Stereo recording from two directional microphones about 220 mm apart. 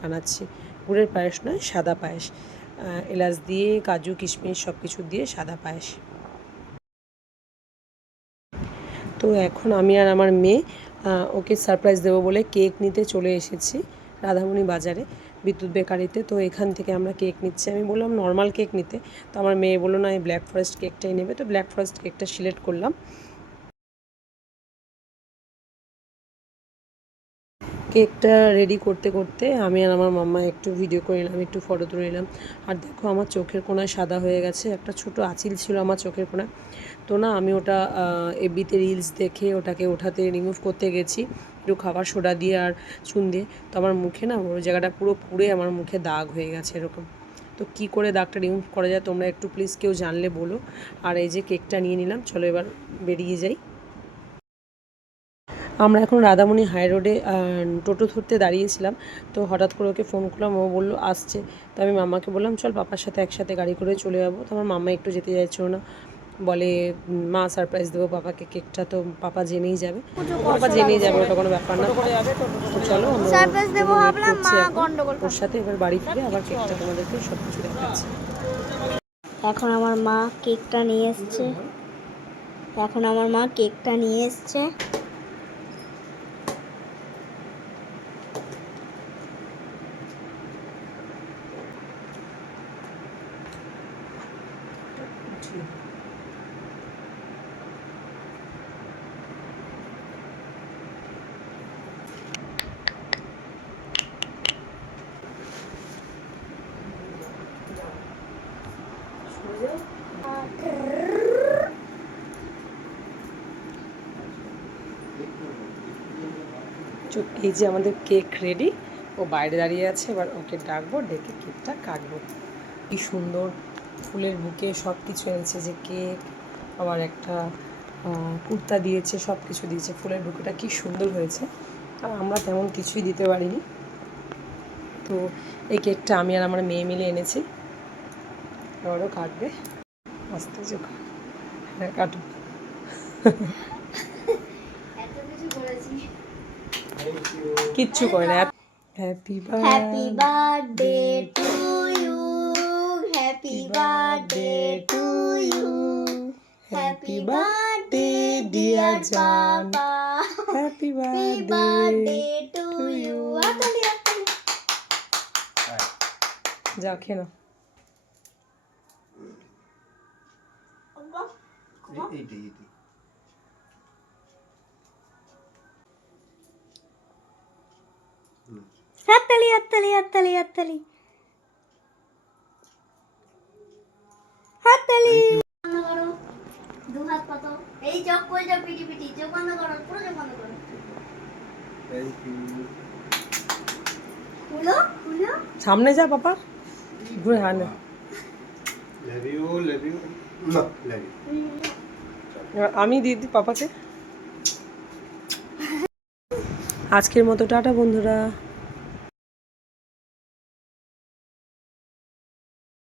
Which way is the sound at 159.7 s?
30° right (ahead or behind).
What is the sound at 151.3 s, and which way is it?
Child singing, 20° right (ahead or behind).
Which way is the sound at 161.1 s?
15° right (ahead or behind).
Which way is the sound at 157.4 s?
15° right (ahead or behind).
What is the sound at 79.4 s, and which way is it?
Speech, 20° left (ahead or behind).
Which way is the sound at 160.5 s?
15° left (ahead or behind).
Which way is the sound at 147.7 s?
5° left (ahead or behind).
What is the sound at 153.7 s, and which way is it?
Music, 10° right (ahead or behind).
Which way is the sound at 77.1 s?
5° right (ahead or behind).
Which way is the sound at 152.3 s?
20° right (ahead or behind).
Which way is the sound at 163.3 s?
20° right (ahead or behind).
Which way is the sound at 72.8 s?
Centre (ahead or behind).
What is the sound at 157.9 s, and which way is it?
Female singing, 15° left (ahead or behind).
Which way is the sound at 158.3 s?
15° left (ahead or behind).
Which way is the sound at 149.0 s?
15° left (ahead or behind).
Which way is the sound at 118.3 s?
Centre (ahead or behind).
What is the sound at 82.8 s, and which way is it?
Speech, 20° left (ahead or behind).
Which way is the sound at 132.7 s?
10° left (ahead or behind).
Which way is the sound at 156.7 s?
15° right (ahead or behind).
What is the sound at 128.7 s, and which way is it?
Speech, 10° left (ahead or behind).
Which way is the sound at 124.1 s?
15° left (ahead or behind).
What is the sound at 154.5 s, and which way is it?
Music, 10° left (ahead or behind).